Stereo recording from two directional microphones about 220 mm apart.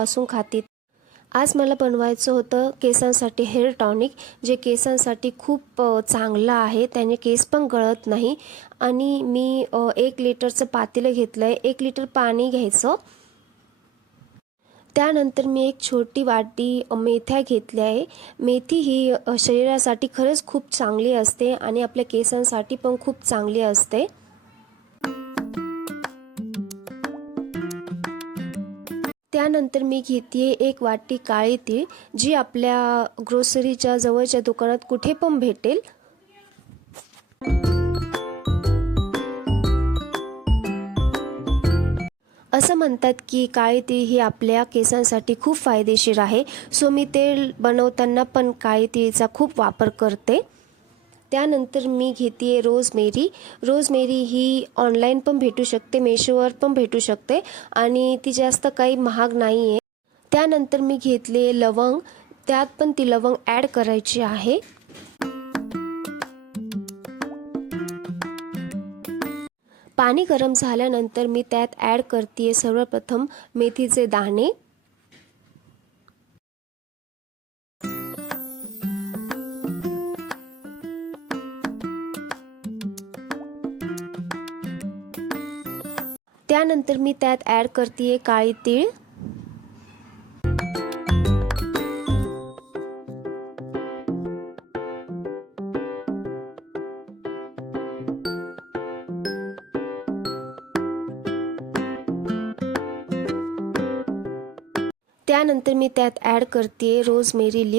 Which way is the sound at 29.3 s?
40° right (ahead or behind).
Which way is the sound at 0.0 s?
35° right (ahead or behind).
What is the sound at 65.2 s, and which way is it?
Music, centre (ahead or behind).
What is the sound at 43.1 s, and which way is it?
A woman's voice, 45° right (ahead or behind).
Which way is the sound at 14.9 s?
35° right (ahead or behind).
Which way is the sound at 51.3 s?
30° right (ahead or behind).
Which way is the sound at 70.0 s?
45° right (ahead or behind).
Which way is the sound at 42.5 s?
45° right (ahead or behind).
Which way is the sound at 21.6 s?
30° right (ahead or behind).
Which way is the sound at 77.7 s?
Centre (ahead or behind).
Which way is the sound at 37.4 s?
Centre (ahead or behind).